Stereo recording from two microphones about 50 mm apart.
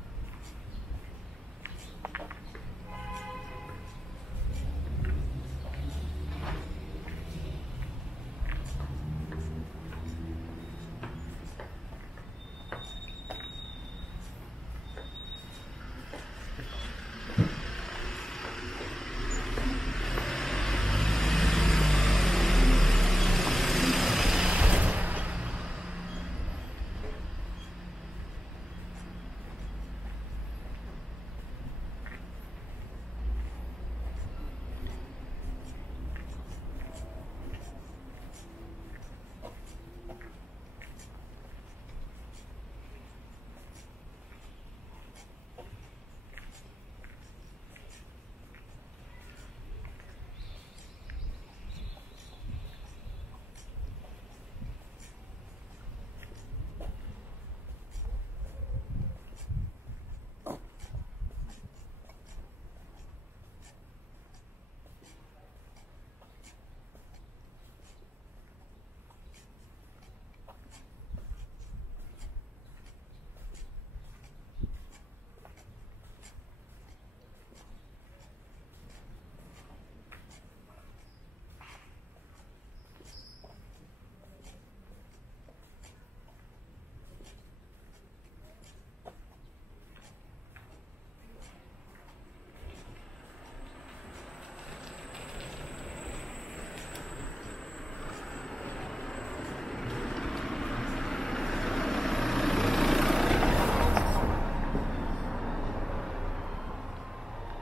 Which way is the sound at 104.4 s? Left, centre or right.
Centre.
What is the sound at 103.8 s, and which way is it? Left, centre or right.
Music, right.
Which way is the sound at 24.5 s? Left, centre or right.
Right.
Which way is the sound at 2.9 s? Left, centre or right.
Centre.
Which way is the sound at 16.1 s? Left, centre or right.
Centre.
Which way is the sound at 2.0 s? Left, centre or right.
Right.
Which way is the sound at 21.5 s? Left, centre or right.
Centre.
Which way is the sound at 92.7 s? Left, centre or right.
Centre.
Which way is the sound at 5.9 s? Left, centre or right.
Centre.